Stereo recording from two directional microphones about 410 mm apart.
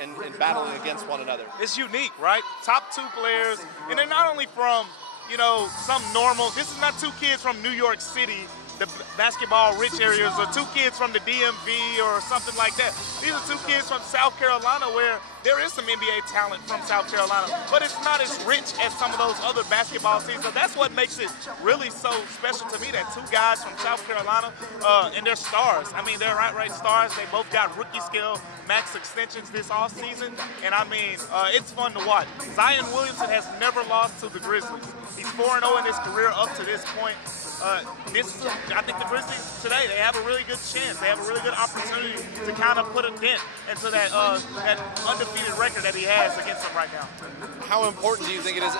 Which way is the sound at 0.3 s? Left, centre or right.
Right.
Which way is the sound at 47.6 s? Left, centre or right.
Centre.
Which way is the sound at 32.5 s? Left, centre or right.
Left.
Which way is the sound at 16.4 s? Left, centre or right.
Left.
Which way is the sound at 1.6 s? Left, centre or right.
Left.